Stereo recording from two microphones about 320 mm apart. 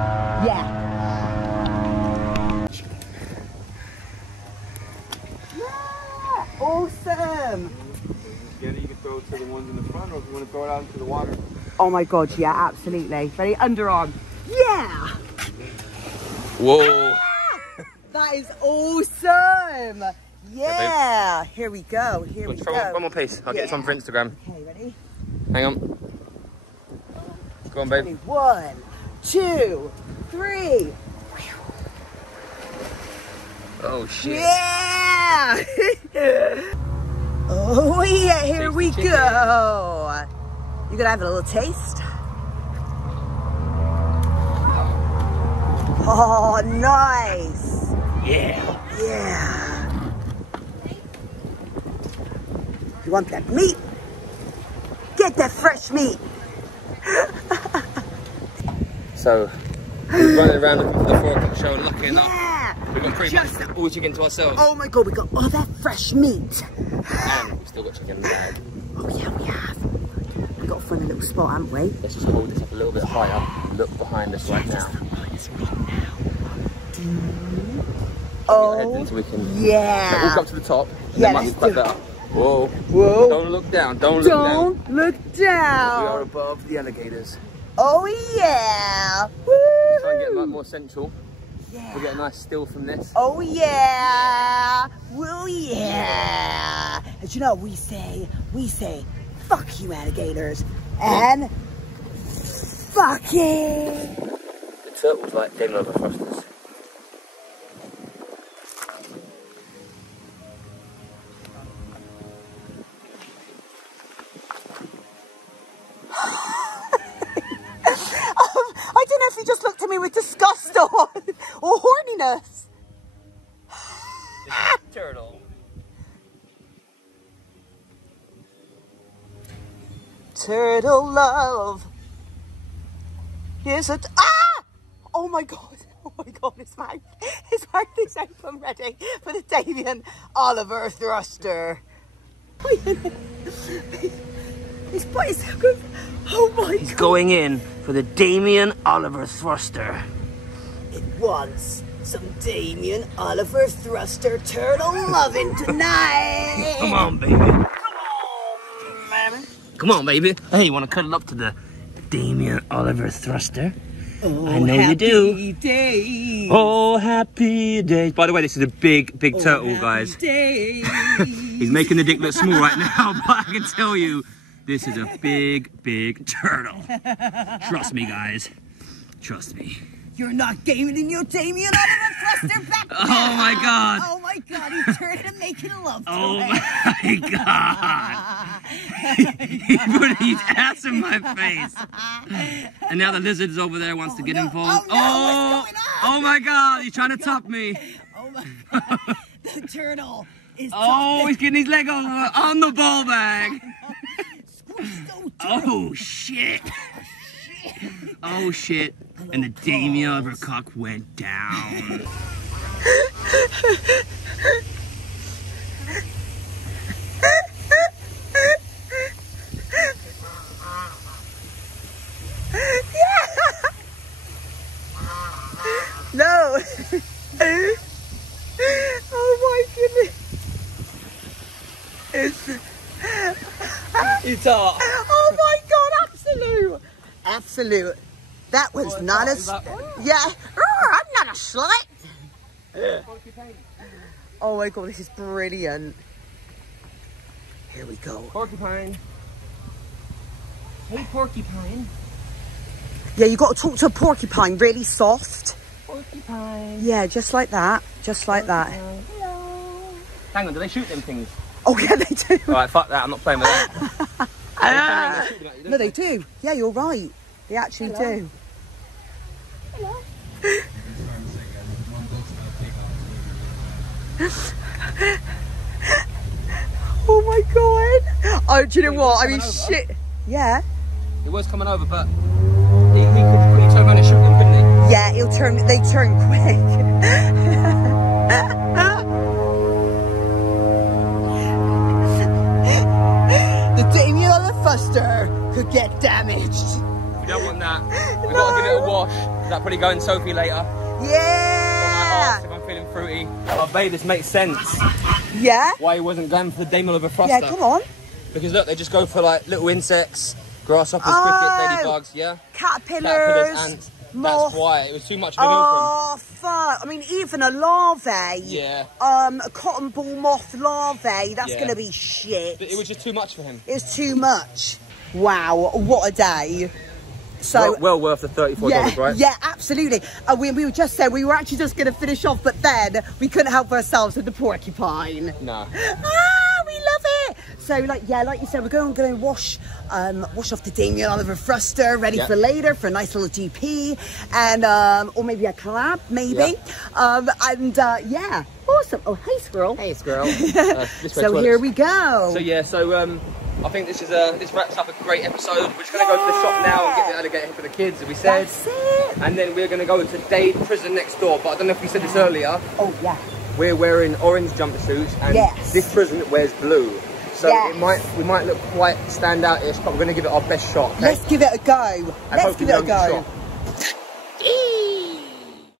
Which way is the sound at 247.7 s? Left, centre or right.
Centre.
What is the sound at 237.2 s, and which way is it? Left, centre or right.
Speech, centre.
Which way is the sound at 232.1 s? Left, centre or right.
Centre.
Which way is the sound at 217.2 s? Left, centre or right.
Centre.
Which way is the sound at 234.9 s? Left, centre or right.
Centre.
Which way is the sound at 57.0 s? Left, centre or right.
Centre.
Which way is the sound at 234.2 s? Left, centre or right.
Right.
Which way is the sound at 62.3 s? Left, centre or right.
Centre.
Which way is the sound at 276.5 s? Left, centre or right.
Centre.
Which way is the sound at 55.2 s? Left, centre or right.
Centre.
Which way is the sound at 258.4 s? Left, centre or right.
Centre.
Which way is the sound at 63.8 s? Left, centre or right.
Centre.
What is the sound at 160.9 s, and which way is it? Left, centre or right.
Speech, centre.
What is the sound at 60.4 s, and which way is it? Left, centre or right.
Speech, centre.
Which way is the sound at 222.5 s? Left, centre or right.
Centre.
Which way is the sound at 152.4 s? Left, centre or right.
Centre.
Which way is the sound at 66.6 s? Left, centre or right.
Centre.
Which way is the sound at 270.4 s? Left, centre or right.
Centre.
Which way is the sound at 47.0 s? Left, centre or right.
Centre.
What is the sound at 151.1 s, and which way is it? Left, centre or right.
Speech, centre.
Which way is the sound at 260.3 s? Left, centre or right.
Centre.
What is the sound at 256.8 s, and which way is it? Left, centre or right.
Speech, centre.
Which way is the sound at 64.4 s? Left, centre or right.
Right.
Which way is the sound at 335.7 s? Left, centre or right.
Centre.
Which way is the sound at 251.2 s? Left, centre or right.
Centre.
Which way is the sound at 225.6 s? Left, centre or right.
Centre.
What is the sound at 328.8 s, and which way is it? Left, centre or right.
Speech, centre.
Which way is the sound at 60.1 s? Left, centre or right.
Centre.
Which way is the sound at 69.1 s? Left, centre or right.
Centre.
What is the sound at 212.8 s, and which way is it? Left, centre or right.
Speech, centre.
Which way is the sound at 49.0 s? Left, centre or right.
Centre.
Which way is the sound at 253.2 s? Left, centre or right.
Centre.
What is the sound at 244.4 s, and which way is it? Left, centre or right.
Speech, centre.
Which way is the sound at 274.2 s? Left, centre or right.
Centre.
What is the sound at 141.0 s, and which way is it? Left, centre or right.
Speech, centre.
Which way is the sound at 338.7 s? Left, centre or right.
Centre.